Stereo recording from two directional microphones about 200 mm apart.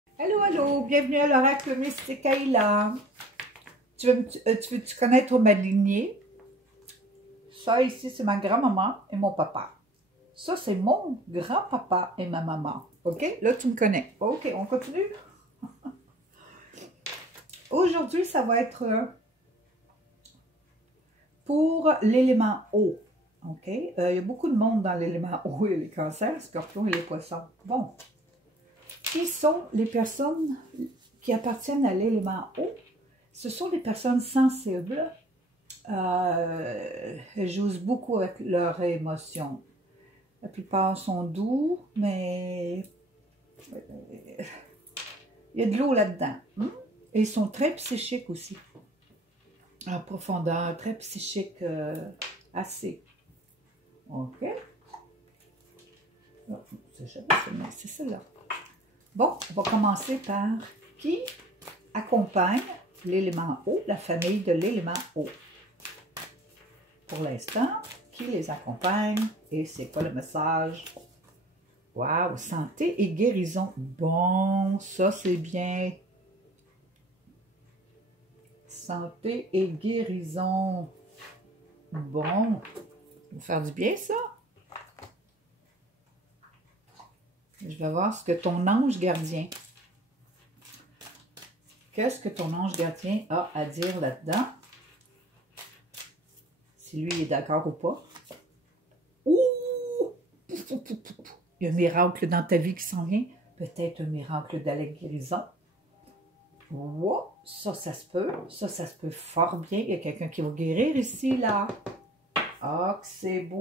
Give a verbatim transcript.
Allô, allô, bienvenue à l'oracle mystique Aïla. Tu veux, euh, tu veux -tu connaître ma lignée? Ça ici, c'est ma grand-maman et mon papa. Ça, c'est mon grand-papa et ma maman. OK? Là, tu me connais. OK, on continue? Aujourd'hui, ça va être pour l'élément eau. OK? Euh, il y a beaucoup de monde dans l'élément eau et les cancers, scorpions et les poissons. Bon. Qui sont les personnes qui appartiennent à l'élément eau? Ce sont les personnes sensibles. Euh, elles jouent beaucoup avec leurs émotions. La plupart sont doux, mais il y a de l'eau là-dedans. Hein? Et ils sont très psychiques aussi. En profondeur, très psychiques, euh, assez. OK? Oh, c'est ça là. Bon, on va commencer par qui accompagne l'élément eau, la famille de l'élément eau. Pour l'instant, qui les accompagne et c'est quoi le message? Waouh, santé et guérison. Bon, ça c'est bien. Santé et guérison. Bon, ça va faire du bien ça. Je vais voir ce que ton ange gardien, qu'est-ce que ton ange gardien a à dire là-dedans. Si lui est d'accord ou pas. Ouh! Il y a un miracle dans ta vie qui s'en vient. Peut-être un miracle de la guérison. Wow! Ça, ça se peut. Ça, ça se peut fort bien. Il y a quelqu'un qui va guérir ici, là. Ah, que c'est beau.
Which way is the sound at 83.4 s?
40° right (ahead or behind).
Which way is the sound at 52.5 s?
35° right (ahead or behind).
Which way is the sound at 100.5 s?
40° right (ahead or behind).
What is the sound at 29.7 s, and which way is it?
Speech, 40° right (ahead or behind).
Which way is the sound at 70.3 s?
35° right (ahead or behind).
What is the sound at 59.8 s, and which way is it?
Speech, 35° right (ahead or behind).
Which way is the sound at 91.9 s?
35° right (ahead or behind).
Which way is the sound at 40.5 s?
30° right (ahead or behind).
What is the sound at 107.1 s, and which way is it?
Speech, 25° right (ahead or behind).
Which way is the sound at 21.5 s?
35° right (ahead or behind).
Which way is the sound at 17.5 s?
30° right (ahead or behind).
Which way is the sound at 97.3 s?
35° right (ahead or behind).